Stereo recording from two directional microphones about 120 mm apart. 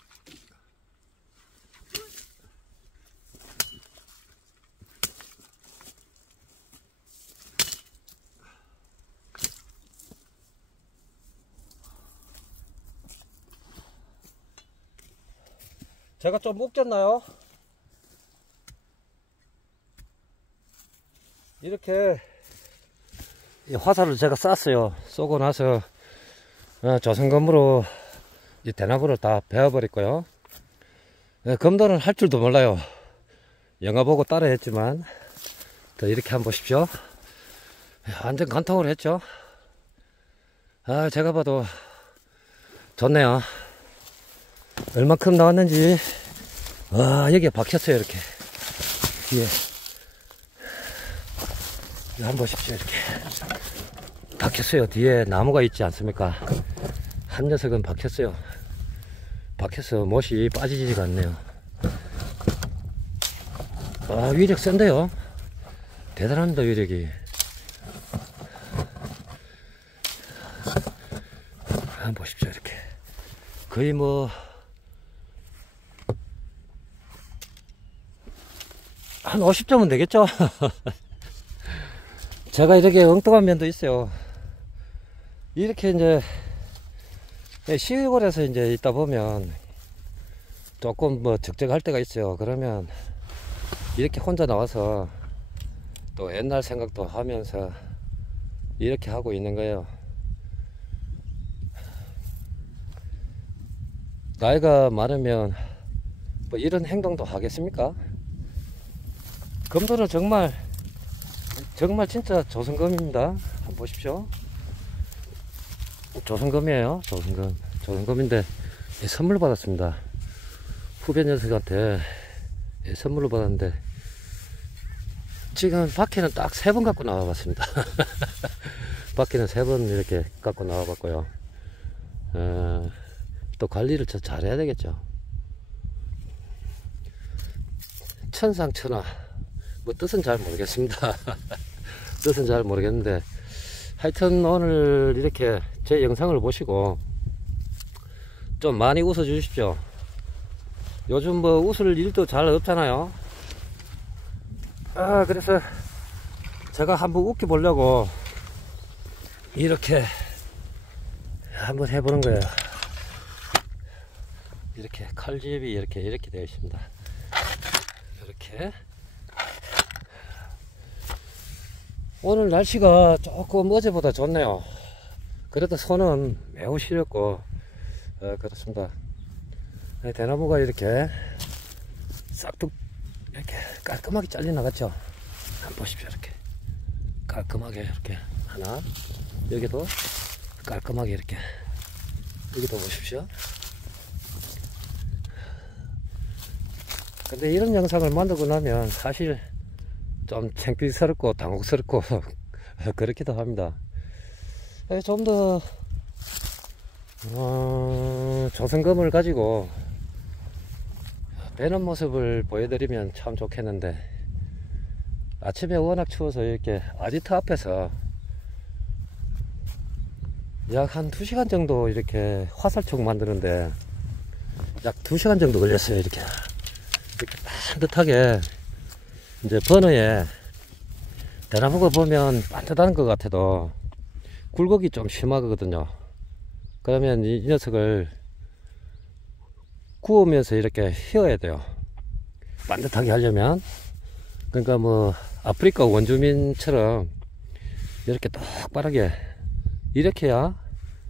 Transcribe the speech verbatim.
제가 좀 웃겼나요? 이렇게 화살을 제가 쐈어요. 쏘고 나서 어, 조선검으로 이 대나무를 다 베어버렸고요. 예, 검도는 할 줄도 몰라요. 영화 보고 따라 했지만 또 이렇게 한번 보십시오. 예, 완전 간통을 했죠. 아, 제가 봐도 좋네요. 얼만큼 나왔는지. 와, 여기에 박혔어요. 이렇게 뒤에 이거 한번 보십시오. 이렇게 박혔어요. 뒤에 나무가 있지 않습니까? 한 녀석은 박혔어요. 박혀서 못이 빠지지가 않네요. 아, 위력 센데요. 대단합니다. 위력이. 한번 보십시오. 이렇게 거의 뭐 한 오십 점은 되겠죠? 제가 이렇게 엉뚱한 면도 있어요. 이렇게 이제 시골에서 이제 있다 보면 조금 뭐 적적할 때가 있어요. 그러면 이렇게 혼자 나와서 또 옛날 생각도 하면서 이렇게 하고 있는 거예요. 나이가 많으면 뭐 이런 행동도 하겠습니까? 검도는 정말 정말 진짜 조선검입니다. 한번 보십시오. 조선검이에요. 조선검. 조선검인데 선물 받았습니다. 후배 녀석한테 선물로 받았는데 지금 바퀴는 딱 세 번 갖고 나와 봤습니다. 바퀴는 세 번 이렇게 갖고 나와 봤고요. 어, 또 관리를 잘 해야 되겠죠. 천상천하. 뭐 뜻은 잘 모르겠습니다. 뜻은 잘 모르겠는데 하여튼 오늘 이렇게 제 영상을 보시고 좀 많이 웃어 주십시오. 요즘 뭐 웃을 일도 잘 없잖아요. 아, 그래서 제가 한번 웃겨 보려고 이렇게 한번 해보는 거예요. 이렇게 칼집이 이렇게 이렇게 되어 있습니다. 이렇게. 오늘 날씨가 조금 어제보다 좋네요. 그래도 손은 매우 시렸고 어, 그렇습니다. 대나무가 이렇게 싹둑 이렇게 깔끔하게 잘려 나갔죠. 한번 보십시오. 이렇게 깔끔하게 이렇게 하나, 여기도 깔끔하게 이렇게, 여기도 보십시오. 근데 이런 영상을 만들고 나면 사실 좀 창피스럽고 당혹스럽고 그렇기도 합니다. 좀 더 어, 조선검을 가지고 빼는 모습을 보여드리면 참 좋겠는데 아침에 워낙 추워서 이렇게 아지트 앞에서 약 한 두 시간 정도 이렇게 화살촉 만드는데 약 두 시간 정도 걸렸어요. 이렇게, 이렇게 반듯하게 이제 버너에 대나무가 보면 반듯한 것 같아도 굴곡이 좀 심하거든요. 그러면 이 녀석을 구우면서 이렇게 휘어야 돼요. 반듯하게 하려면. 그러니까 뭐 아프리카 원주민처럼 이렇게 똑바르게 이렇게 해야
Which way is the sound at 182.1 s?
20° left (ahead or behind).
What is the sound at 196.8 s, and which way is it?
Speech, 20° left (ahead or behind).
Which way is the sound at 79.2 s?
10° right (ahead or behind).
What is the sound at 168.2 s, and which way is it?
Speech, centre (ahead or behind).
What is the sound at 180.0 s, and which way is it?
Speech, 20° left (ahead or behind).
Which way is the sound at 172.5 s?
90° left.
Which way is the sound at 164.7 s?
10° left (ahead or behind).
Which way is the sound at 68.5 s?
10° left (ahead or behind).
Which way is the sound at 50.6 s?
20° right (ahead or behind).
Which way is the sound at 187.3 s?
Centre (ahead or behind).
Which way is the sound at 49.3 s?
20° right (ahead or behind).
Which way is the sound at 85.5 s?
Centre (ahead or behind).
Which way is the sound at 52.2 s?
20° left (ahead or behind).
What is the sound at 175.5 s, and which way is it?
Speech, 35° left (ahead or behind).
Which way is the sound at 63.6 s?
Centre (ahead or behind).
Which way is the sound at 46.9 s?
20° left (ahead or behind).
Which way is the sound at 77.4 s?
5° left (ahead or behind).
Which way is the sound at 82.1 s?
50° right (ahead or behind).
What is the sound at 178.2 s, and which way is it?
Speech, 25° left (ahead or behind).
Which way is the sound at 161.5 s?
20° left (ahead or behind).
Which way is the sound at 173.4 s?
45° left (ahead or behind).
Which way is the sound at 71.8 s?
15° left (ahead or behind).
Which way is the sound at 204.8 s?
35° left (ahead or behind).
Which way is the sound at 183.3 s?
20° left (ahead or behind).